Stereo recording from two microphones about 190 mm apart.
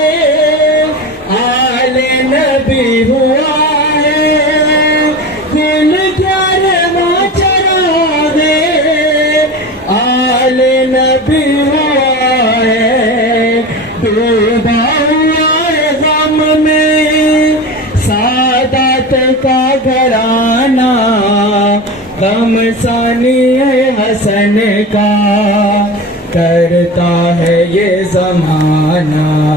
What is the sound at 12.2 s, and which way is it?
Music, 60° left (ahead or behind).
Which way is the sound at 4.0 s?
60° left (ahead or behind).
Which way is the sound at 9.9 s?
60° left (ahead or behind).